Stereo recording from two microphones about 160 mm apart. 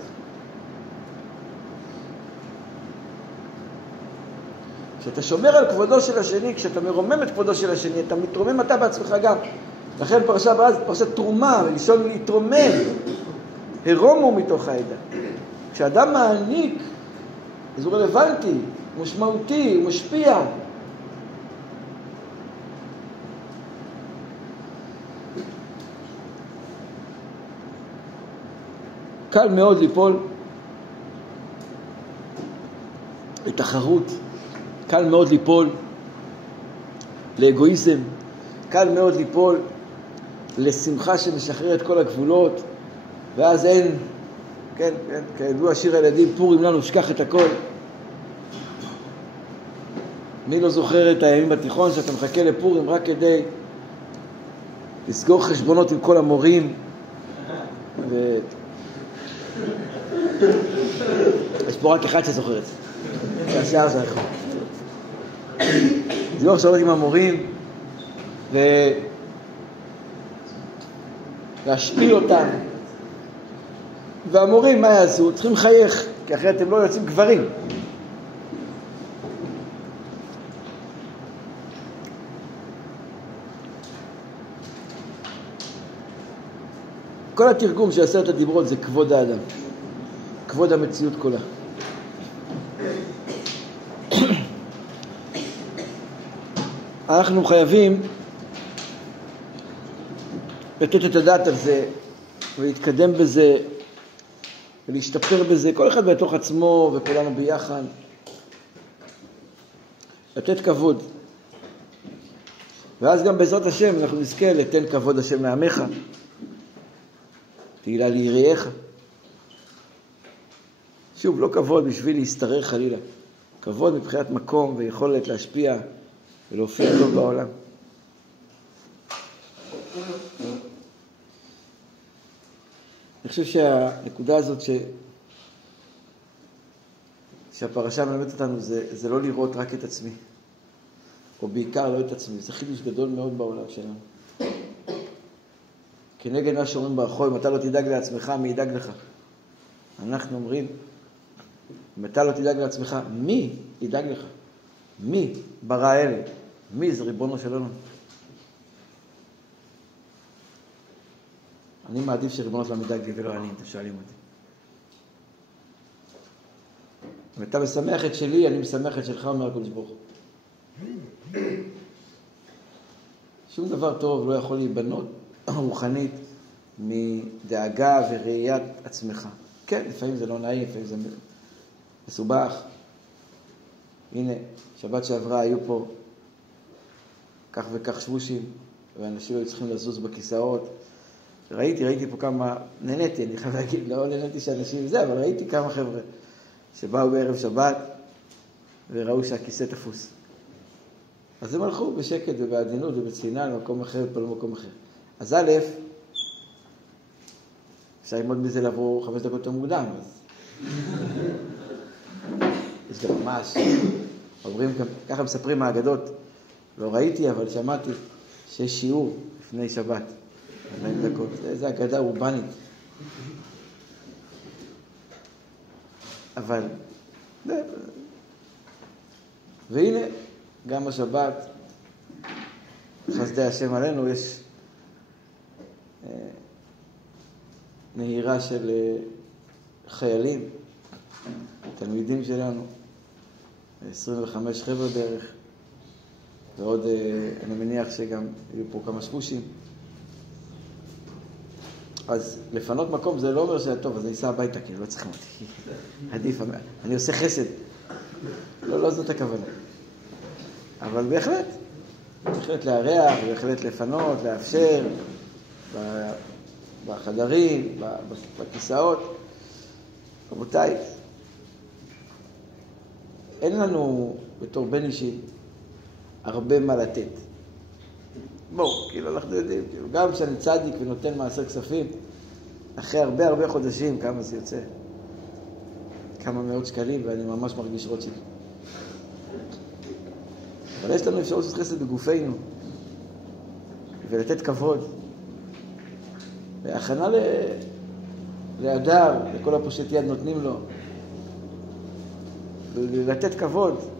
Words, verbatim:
כשאתה שומר על כבודו של השני, כשאתה מרומם את כבודו של השני, אתה מתרומם אתה בעצמך גם. לכן פרשה הבאה זה פרשת תרומה, מלשון להתרומם. הרומו מתוך העדה. כשאדם מעניק, אז הוא רלוונטי, משמעותי, הוא משפיע. קל מאוד ליפול לתחרות, קל מאוד ליפול לאגואיזם, קל מאוד ליפול לשמחה שמשחררת כל הגבולות, ואז אין, כן, כן, כידוע שיר הילדים, פורים לנו שכח את הכל. מי לא זוכר את הימים בתיכון שאתה מחכה לפורים רק כדי לסגור חשבונות עם כל המורים, ו... יש פה רק אחד שזוכר את זה, זה השאר שלך. סגור חשבונות עם המורים ו... להשפיל אותם, והמורים מה יעשו? צריכים לחייך, כי אחרת הם לא יוצאים גברים. כל התרגום של עשרת הדיברות זה כבוד האדם, כבוד המציאות כולה. אנחנו חייבים לתת את הדעת על זה ולהתקדם בזה ולהשתפר בזה, כל אחד בתוך עצמו וכולנו ביחד. לתת כבוד, ואז גם בעזרת השם אנחנו נזכה לתן כבוד השם לעמך, תהילה ליראיך. שוב, לא כבוד בשביל להסתרר חלילה, כבוד מבחינת מקום ויכולת להשפיע ולהופיע טוב בעולם. אני חושב שהנקודה הזאת ש... שהפרשה מלמדת אותנו זה, זה לא לראות רק את עצמי, או בעיקר לא את עצמי. זה חידוש גדול מאוד בעולם שלנו. כנגד מה שאומרים ברחוב, אם אתה לא תדאג לעצמך, מי ידאג לך? אנחנו אומרים, אם אתה לא תדאג לעצמך, מי ידאג לך? מי ברא האלה? מי זה ריבונו שלנו? אני מעדיף שריבונו שלנו ידאג לי ולא אני, אם אתם שואלים אותי. אם אתה משמח את שלי, אני משמח את שלך, אומר הקדוש ברוך הוא. שום דבר טוב לא יכול להיבנות רוחנית מדאגה וראיית עצמך. כן, לפעמים זה לא נעים, לפעמים זה מסובך. הנה, שבת שעברה היו פה כך וכך שבושים, ואנשים היו צריכים לזוז בכיסאות. ראיתי, ראיתי פה כמה, נהניתי, אני חייב להגיד, לא נהניתי שאנשים זה, אבל ראיתי כמה חבר'ה שבאו בערב שבת וראו שהכיסא תפוס. אז הם הלכו בשקט ובעדינות ובצינן למקום אחר ופה למקום אחר. אז א', אפשר ללמוד מזה לבוא חמש דקות יותר מוקדם, אז יש גם ממש, אומרים, ככה מספרים מהאגדות, לא ראיתי אבל שמעתי שיש שיעור לפני שבת, ארבעים דקות, זה אגדה אורבנית. אבל, והנה, גם בשבת, חסדי השם עלינו, יש נהירה של חיילים, תלמידים שלנו, עשרים וחמש חבר'ה בערך, ועוד אני מניח שגם יהיו פה כמה שבושים. אז לפנות מקום זה לא אומר שזה טוב, אז אני אסע הביתה, כי לא צריכים אותי. עדיף, אני עושה חסד. לא, לא זאת הכוונה. אבל בהחלט, בהחלט להריח, בהחלט לפנות, לאפשר, בחדרים, בכיסאות. רבותיי, אין לנו בתור בן אישי הרבה מה לתת. בואו, כאילו אנחנו יודעים, כאילו, גם כשאני צדיק ונותן מעשר כספים, אחרי הרבה הרבה חודשים, כמה זה יוצא? כמה מאות שקלים, ואני ממש מרגיש רוטשילד. אבל יש לנו אפשרות לעשות חסד בגופנו, ולתת כבוד. והכנה ל... לאדר, לכל הפושט יד נותנים לו. ולתת כבוד.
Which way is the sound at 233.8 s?
15° right (ahead or behind).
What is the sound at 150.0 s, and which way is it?
A man's voice, 15° right (ahead or behind).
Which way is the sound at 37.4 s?
30° right (ahead or behind).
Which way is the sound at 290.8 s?
25° right (ahead or behind).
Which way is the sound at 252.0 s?
30° right (ahead or behind).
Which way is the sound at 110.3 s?
30° right (ahead or behind).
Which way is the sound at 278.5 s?
15° right (ahead or behind).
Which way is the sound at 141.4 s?
25° right (ahead or behind).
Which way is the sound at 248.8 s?
30° right (ahead or behind).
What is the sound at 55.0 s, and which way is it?
A man's voice, 25° right (ahead or behind).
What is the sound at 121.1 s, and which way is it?
A man's voice, 20° right (ahead or behind).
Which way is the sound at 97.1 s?
35° right (ahead or behind).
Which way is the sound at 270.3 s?
20° right (ahead or behind).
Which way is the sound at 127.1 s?
20° right (ahead or behind).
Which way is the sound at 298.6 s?
30° right (ahead or behind).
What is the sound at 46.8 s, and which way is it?
A man's voice, 40° right (ahead or behind).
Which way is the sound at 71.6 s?
30° right (ahead or behind).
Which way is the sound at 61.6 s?
35° right (ahead or behind).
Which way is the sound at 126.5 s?
40° right (ahead or behind).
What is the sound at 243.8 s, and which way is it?
A man's voice, 25° right (ahead or behind).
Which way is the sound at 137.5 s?
25° right (ahead or behind).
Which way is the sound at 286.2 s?
25° right (ahead or behind).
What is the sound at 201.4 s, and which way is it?
A man's voice, 25° right (ahead or behind).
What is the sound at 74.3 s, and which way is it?
A man's voice, 25° right (ahead or behind).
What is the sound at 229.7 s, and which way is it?
A man's voice, 25° right (ahead or behind).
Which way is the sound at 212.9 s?
25° right (ahead or behind).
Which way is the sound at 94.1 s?
35° right (ahead or behind).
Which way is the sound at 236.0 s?
25° right (ahead or behind).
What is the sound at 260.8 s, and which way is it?
Speech, 20° right (ahead or behind).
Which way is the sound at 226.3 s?
20° right (ahead or behind).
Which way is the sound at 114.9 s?
25° right (ahead or behind).